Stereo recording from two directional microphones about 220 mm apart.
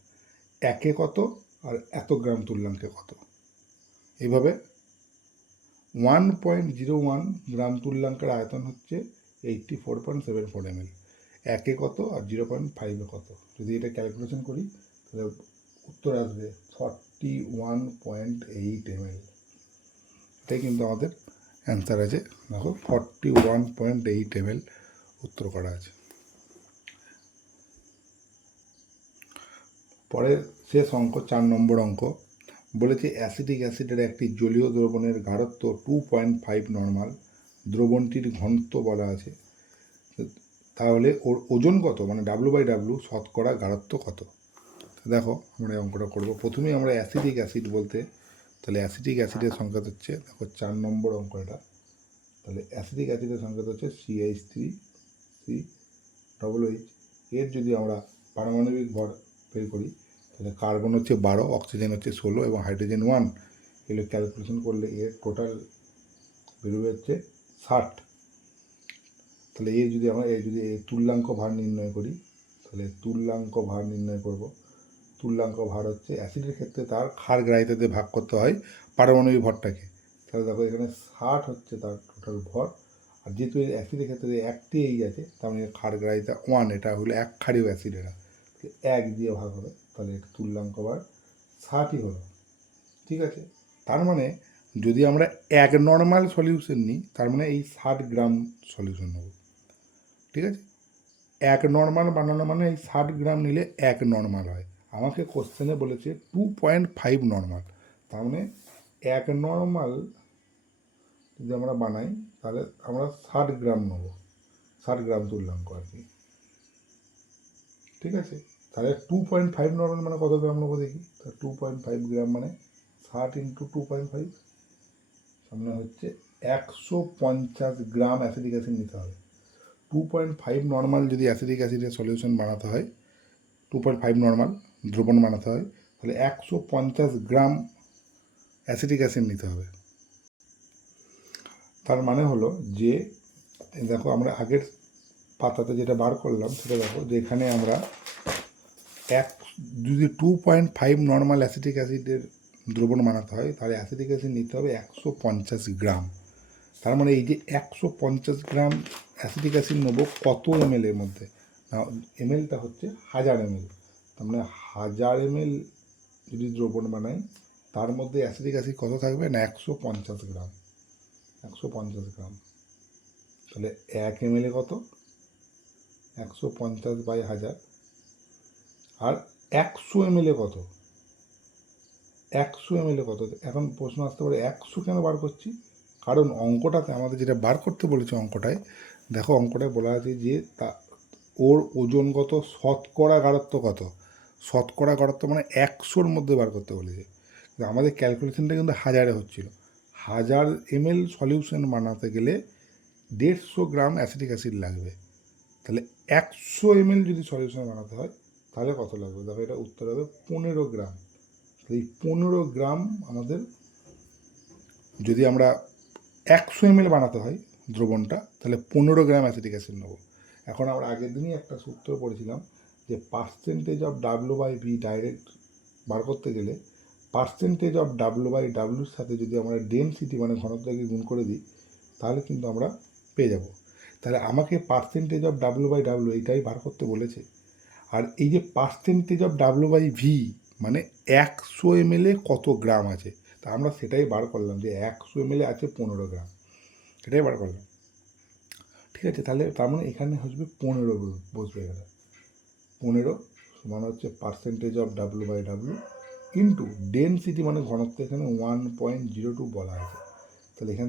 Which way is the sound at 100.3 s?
45° right (ahead or behind).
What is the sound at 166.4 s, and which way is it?
Speech, 25° right (ahead or behind).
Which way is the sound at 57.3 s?
30° right (ahead or behind).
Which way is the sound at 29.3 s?
45° right (ahead or behind).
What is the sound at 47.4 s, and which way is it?
Speech, 40° right (ahead or behind).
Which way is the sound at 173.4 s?
30° right (ahead or behind).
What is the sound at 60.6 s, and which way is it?
Speech, 35° right (ahead or behind).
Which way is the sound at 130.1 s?
25° right (ahead or behind).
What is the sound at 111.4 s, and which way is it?
Speech, 25° right (ahead or behind).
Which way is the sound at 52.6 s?
30° right (ahead or behind).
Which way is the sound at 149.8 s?
40° right (ahead or behind).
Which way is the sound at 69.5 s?
40° right (ahead or behind).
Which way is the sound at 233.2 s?
45° right (ahead or behind).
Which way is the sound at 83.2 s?
30° right (ahead or behind).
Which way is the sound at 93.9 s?
40° right (ahead or behind).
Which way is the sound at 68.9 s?
40° right (ahead or behind).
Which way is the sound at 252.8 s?
40° right (ahead or behind).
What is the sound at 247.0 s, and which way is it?
Speech, 40° right (ahead or behind).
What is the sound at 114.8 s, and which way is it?
Speech, 25° right (ahead or behind).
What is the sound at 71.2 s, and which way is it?
Speech, 30° right (ahead or behind).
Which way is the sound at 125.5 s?
25° right (ahead or behind).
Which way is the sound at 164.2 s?
25° right (ahead or behind).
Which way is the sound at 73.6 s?
25° right (ahead or behind).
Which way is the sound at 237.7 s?
40° right (ahead or behind).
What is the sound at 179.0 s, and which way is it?
Speech, 30° right (ahead or behind).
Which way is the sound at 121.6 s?
25° right (ahead or behind).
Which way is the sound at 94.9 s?
45° right (ahead or behind).